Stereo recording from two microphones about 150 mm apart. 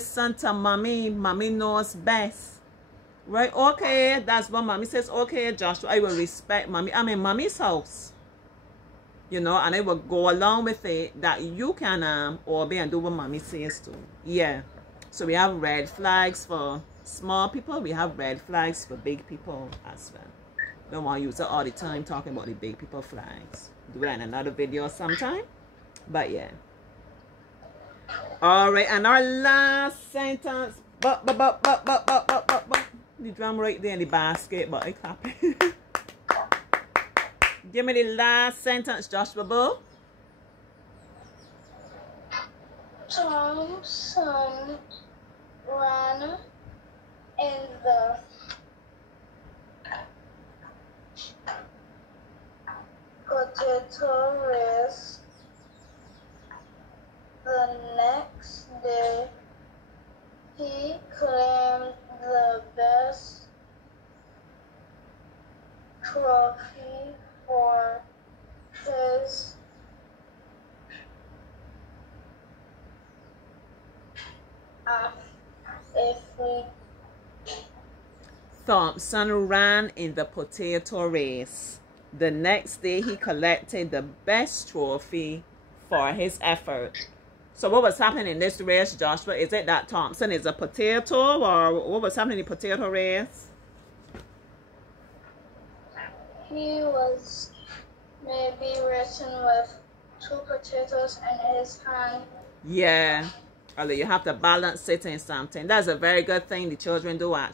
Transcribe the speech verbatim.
listen to mommy. Mommy knows best. Right? Okay, that's what mommy says. Okay, Joshua, I will respect mommy. I'm in mommy's house. You know, and I will go along with it that you can um obey and do what mommy says to. Yeah. So we have red flags for small people. We have red flags for big people as well. Don't want to use it all the time talking about the big people flags. Do that in another video sometime. But yeah. Alright, and our last sentence. But, but, but, but, but, but, but, but, but. The drum right there in the basket, but I clap it. Give me the last sentence, Joshua Boo. Tom's son ran in the potato race the next day. He claimed the best trophy for his athlete. Thompson ran in the potato race. The next day he collected the best trophy for his effort. So what was happening in this race, Joshua? Is it that Thompson is a potato, or what was happening in the potato race? He was maybe racing with two potatoes in his hand. Yeah. Although you have to balance it in something. That's a very good thing the children do, actually.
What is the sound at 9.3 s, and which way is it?
A woman's voice, 15° left (ahead or behind).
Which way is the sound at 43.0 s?
60° left (ahead or behind).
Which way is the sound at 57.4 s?
60° left (ahead or behind).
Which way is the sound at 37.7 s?
15° left (ahead or behind).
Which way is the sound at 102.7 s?
15° left (ahead or behind).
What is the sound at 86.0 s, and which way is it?
Speech, 10° left (ahead or behind).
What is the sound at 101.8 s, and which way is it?
A woman's voice, 65° left (ahead or behind).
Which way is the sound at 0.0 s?
20° left (ahead or behind).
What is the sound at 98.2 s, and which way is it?
Child singing, 70° left (ahead or behind).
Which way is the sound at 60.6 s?
60° left (ahead or behind).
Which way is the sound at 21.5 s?
20° left (ahead or behind).